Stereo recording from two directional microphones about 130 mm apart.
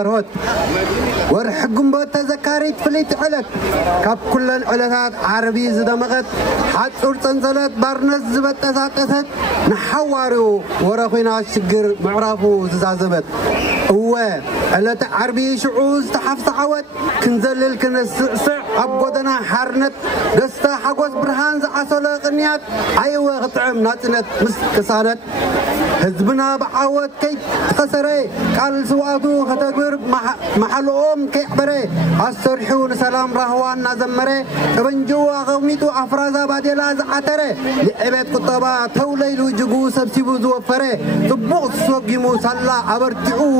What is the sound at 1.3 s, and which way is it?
A man's voice, 25° right (ahead or behind).